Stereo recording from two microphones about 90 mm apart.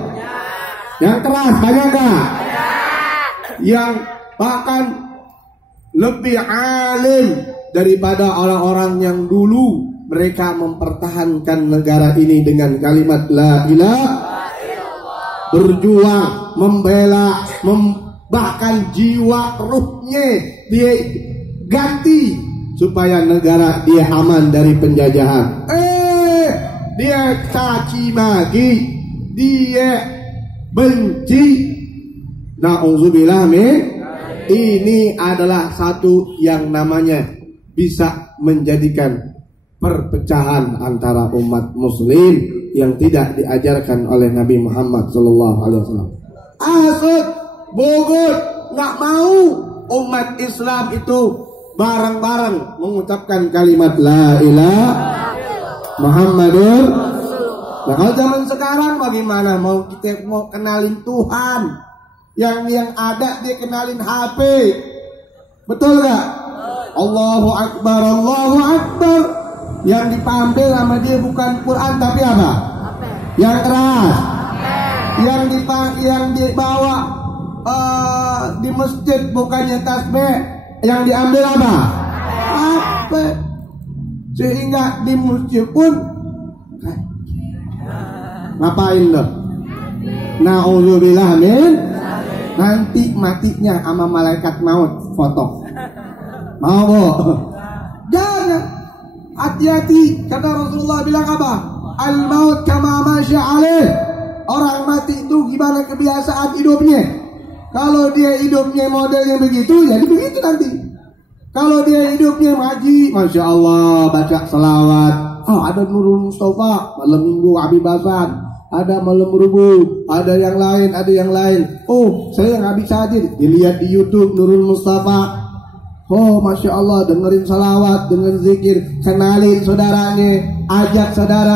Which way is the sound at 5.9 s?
55° left (ahead or behind).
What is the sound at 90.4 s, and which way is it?
Speech, 35° left (ahead or behind).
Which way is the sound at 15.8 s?
55° left (ahead or behind).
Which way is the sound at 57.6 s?
15° left (ahead or behind).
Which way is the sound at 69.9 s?
50° left (ahead or behind).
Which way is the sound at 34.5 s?
60° left (ahead or behind).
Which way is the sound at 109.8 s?
45° left (ahead or behind).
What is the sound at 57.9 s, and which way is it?
Speech, 55° left (ahead or behind).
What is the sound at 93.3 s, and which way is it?
A woman's voice, 50° left (ahead or behind).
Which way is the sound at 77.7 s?
50° left (ahead or behind).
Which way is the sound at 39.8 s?
55° left (ahead or behind).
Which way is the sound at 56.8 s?
15° left (ahead or behind).